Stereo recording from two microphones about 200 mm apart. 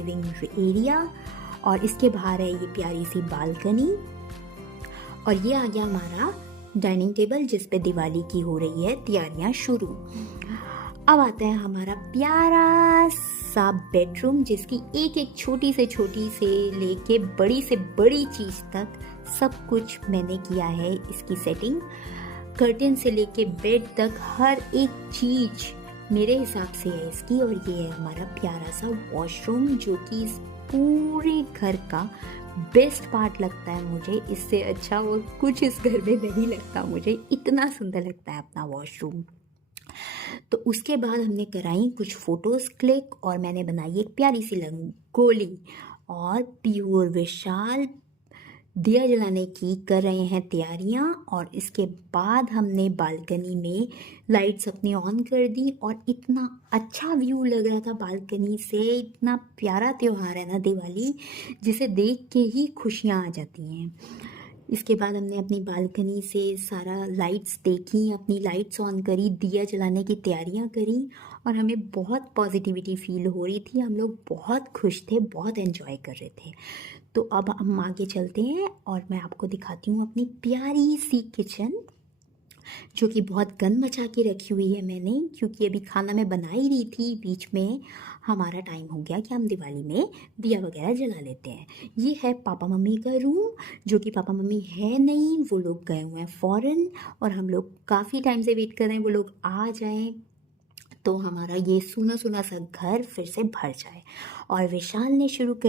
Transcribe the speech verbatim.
Living area और इसके बाहर है ये प्यारी सी बालकनी। और ये आ गया हमारा डाइनिंग टेबल जिस पे दिवाली की हो रही है तैयारियां शुरू। अब आता है हमारा प्यारा सा बेडरूम जिसकी एक एक छोटी से छोटी से लेके बड़ी से बड़ी चीज़ तक सब कुछ मैंने किया है इसकी सेटिंग। कर्टन से लेके बेड तक हर एक चीज़ मेरे हिसाब से है इसकी। और ये है हमारा प्यारा सा वॉशरूम जो कि इस पूरे घर का बेस्ट पार्ट लगता है मुझे। इससे अच्छा और कुछ इस घर में नहीं लगता मुझे, इतना सुंदर लगता है अपना वॉशरूम। तो उसके बाद हमने कराई कुछ फ़ोटोज़ क्लिक और मैंने बनाई एक प्यारी सी रंगोली। और पीहू और विशाल दिया जलाने की कर रहे हैं तैयारियां। और इसके बाद हमने बालकनी में लाइट्स अपनी ऑन कर दी और इतना अच्छा व्यू लग रहा था बालकनी से। इतना प्यारा त्यौहार है ना दिवाली, जिसे देख के ही खुशियां आ जाती हैं। इसके बाद हमने अपनी बालकनी से सारा लाइट्स देखी, अपनी लाइट्स ऑन करी, दिया जलाने की तैयारियां करी और हमें बहुत पॉजिटिविटी फील हो रही थी। हम लोग बहुत खुश थे, बहुत एंजॉय कर रहे थे। तो अब हम आगे चलते हैं और मैं आपको दिखाती हूँ अपनी प्यारी सी किचन जो कि बहुत गंद मचा के रखी हुई है मैंने, क्योंकि अभी खाना मैं बना ही रही थी। बीच में हमारा टाइम हो गया कि हम दिवाली में दिया वगैरह जला लेते हैं। ये है पापा मम्मी का रूम जो कि पापा मम्मी है नहीं, वो लोग गए हुए हैं फॉरेन और हम लोग काफ़ी टाइम से वेट कर रहे हैं वो लोग आ जाएं तो हमारा ये सूना सूना सा घर फिर से भर जाए। और विशाल ने शुरू कर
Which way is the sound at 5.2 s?
55° right (ahead or behind).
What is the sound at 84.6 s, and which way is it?
A woman's voice, 55° right (ahead or behind).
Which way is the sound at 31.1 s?
50° right (ahead or behind).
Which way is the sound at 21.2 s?
50° right (ahead or behind).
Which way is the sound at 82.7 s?
55° right (ahead or behind).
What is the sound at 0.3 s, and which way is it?
Speech, 55° right (ahead or behind).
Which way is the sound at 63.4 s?
50° right (ahead or behind).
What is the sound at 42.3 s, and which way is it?
A woman's voice, 50° right (ahead or behind).